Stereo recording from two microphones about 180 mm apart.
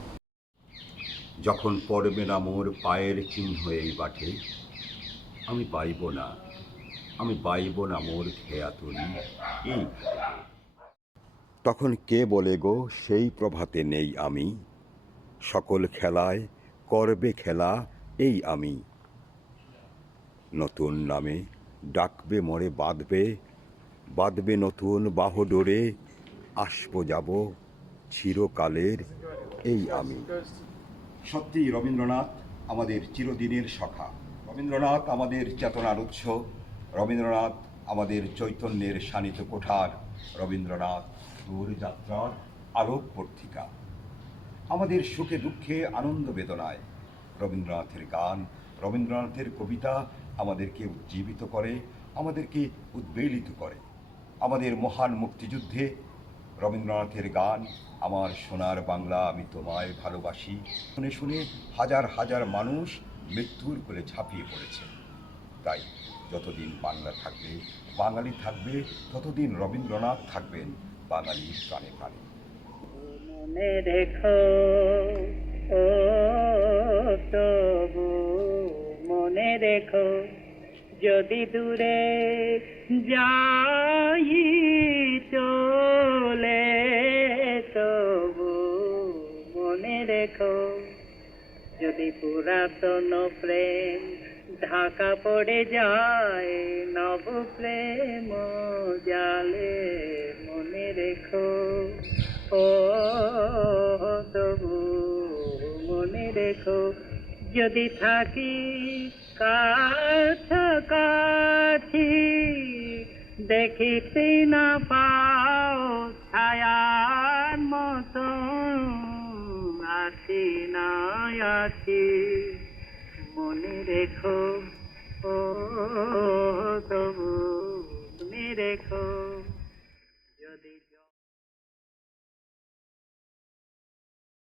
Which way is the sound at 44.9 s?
5° right (ahead or behind).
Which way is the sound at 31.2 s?
10° right (ahead or behind).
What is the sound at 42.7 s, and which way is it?
A man's voice, 5° right (ahead or behind).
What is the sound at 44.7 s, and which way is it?
A man's voice, 10° right (ahead or behind).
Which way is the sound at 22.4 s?
20° left (ahead or behind).